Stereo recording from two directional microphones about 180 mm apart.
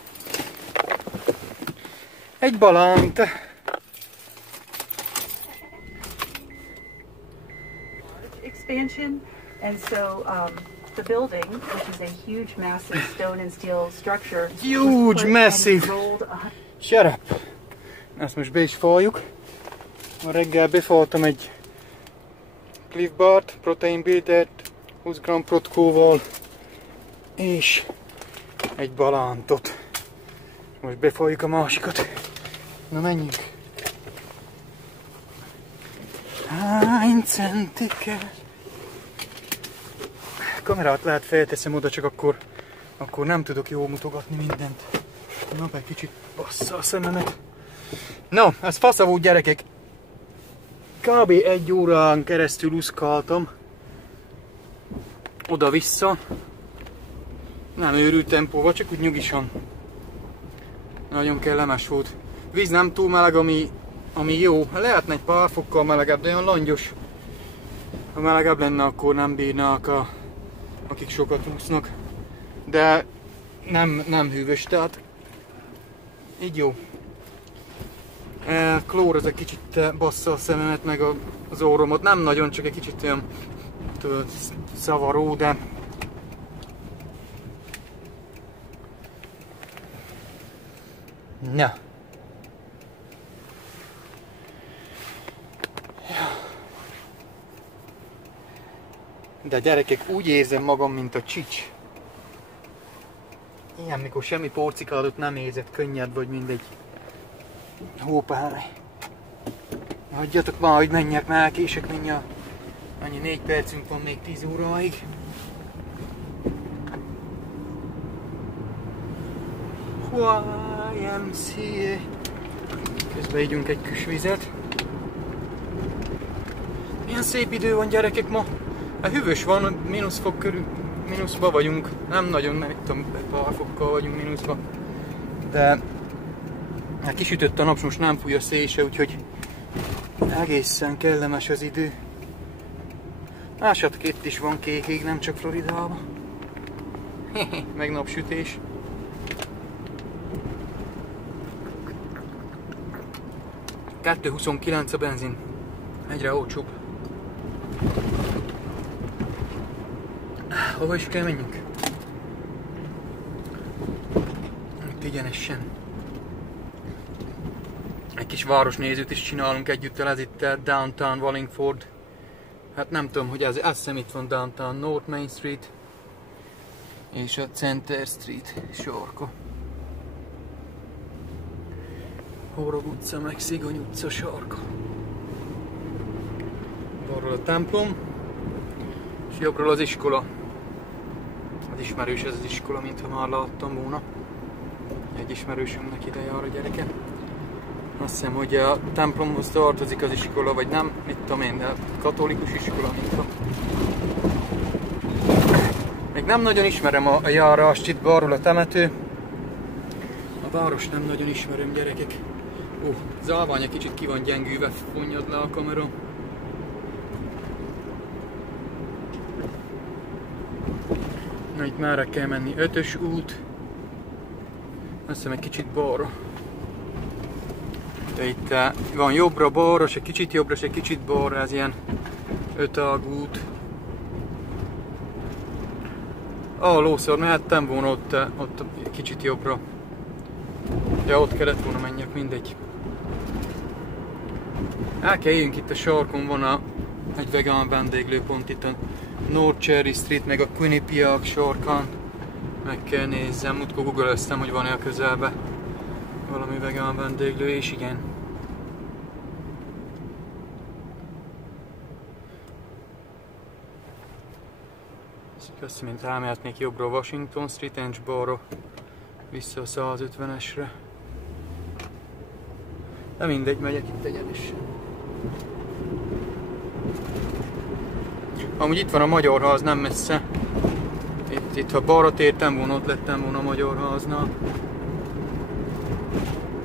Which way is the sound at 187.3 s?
15° right (ahead or behind).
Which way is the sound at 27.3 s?
50° left (ahead or behind).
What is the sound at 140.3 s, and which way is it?
Speech, 15° right (ahead or behind).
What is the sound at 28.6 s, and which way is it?
Speech, 5° left (ahead or behind).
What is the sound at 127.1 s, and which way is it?
Speech, centre (ahead or behind).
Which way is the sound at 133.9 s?
10° right (ahead or behind).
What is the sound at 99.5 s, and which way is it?
Speech, 35° right (ahead or behind).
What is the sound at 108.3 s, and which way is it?
Speech, 15° right (ahead or behind).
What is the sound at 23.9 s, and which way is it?
Speech, 5° left (ahead or behind).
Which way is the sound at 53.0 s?
15° left (ahead or behind).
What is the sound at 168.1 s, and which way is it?
A man's voice, 5° right (ahead or behind).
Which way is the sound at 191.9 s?
5° left (ahead or behind).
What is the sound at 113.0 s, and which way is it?
Speech, 10° right (ahead or behind).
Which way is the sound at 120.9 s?
15° right (ahead or behind).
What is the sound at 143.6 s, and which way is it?
Speech, 10° right (ahead or behind).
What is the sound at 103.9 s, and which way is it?
Speech, 5° left (ahead or behind).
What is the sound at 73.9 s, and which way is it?
Speech, 35° right (ahead or behind).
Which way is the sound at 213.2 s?
30° right (ahead or behind).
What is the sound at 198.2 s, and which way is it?
Speech, 15° right (ahead or behind).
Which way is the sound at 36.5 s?
10° left (ahead or behind).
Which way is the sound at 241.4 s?
Centre (ahead or behind).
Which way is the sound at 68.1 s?
15° right (ahead or behind).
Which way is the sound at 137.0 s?
15° right (ahead or behind).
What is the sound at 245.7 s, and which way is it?
Speech, centre (ahead or behind).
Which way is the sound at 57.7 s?
30° right (ahead or behind).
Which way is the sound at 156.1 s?
5° left (ahead or behind).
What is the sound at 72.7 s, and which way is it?
Speech, 5° right (ahead or behind).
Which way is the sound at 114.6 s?
50° right (ahead or behind).